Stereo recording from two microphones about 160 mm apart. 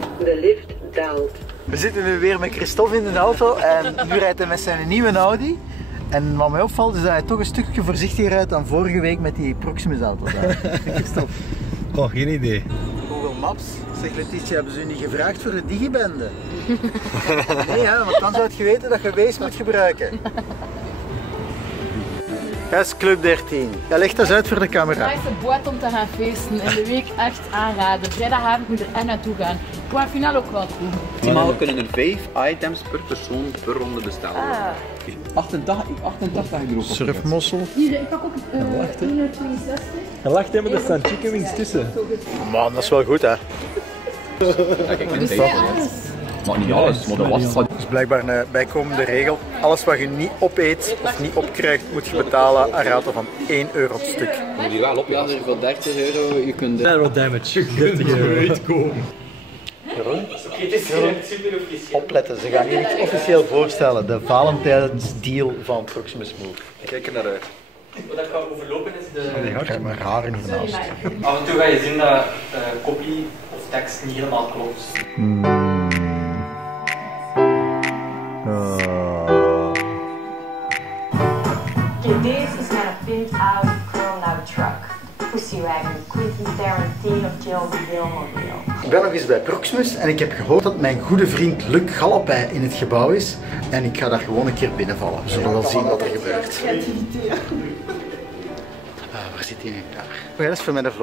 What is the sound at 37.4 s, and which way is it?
Speech, centre (ahead or behind).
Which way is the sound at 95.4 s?
10° left (ahead or behind).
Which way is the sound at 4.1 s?
20° right (ahead or behind).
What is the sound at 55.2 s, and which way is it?
Speech, 70° left (ahead or behind).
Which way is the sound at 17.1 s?
15° left (ahead or behind).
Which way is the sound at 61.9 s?
Centre (ahead or behind).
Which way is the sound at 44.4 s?
45° left (ahead or behind).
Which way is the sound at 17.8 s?
30° right (ahead or behind).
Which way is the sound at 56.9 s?
90° right.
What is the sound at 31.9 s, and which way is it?
Chopping, 10° left (ahead or behind).